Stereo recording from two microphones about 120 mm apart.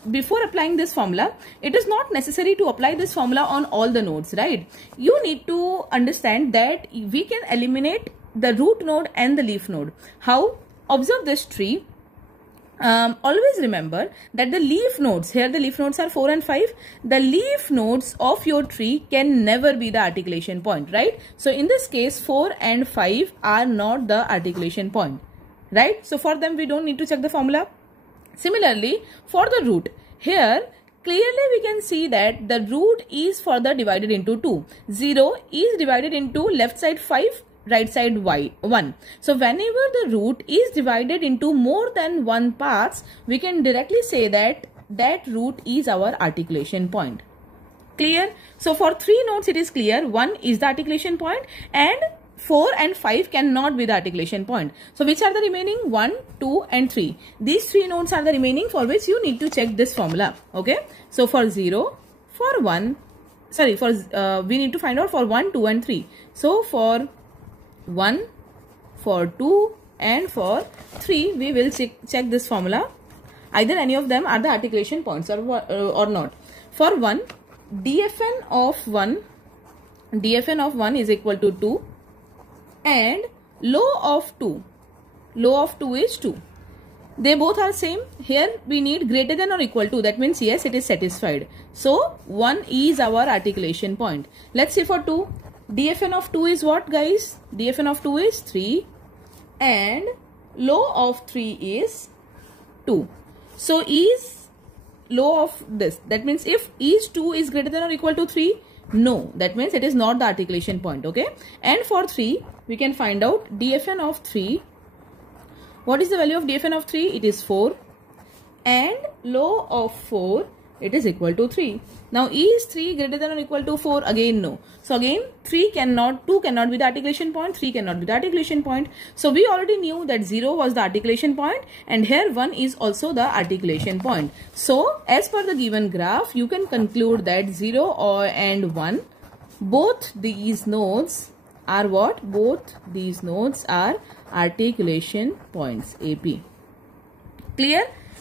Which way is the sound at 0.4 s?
30° right (ahead or behind).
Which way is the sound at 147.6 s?
15° right (ahead or behind).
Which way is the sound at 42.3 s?
30° right (ahead or behind).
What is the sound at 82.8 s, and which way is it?
A woman's voice, 35° right (ahead or behind).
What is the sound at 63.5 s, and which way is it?
A woman's voice, 35° right (ahead or behind).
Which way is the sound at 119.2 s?
45° right (ahead or behind).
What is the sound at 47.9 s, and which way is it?
A woman's voice, 15° right (ahead or behind).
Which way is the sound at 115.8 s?
30° right (ahead or behind).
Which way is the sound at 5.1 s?
20° right (ahead or behind).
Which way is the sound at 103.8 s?
35° right (ahead or behind).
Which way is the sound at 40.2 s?
30° right (ahead or behind).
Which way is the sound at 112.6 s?
45° right (ahead or behind).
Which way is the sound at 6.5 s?
35° right (ahead or behind).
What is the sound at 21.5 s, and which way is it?
A woman's voice, 30° right (ahead or behind).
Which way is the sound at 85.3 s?
30° right (ahead or behind).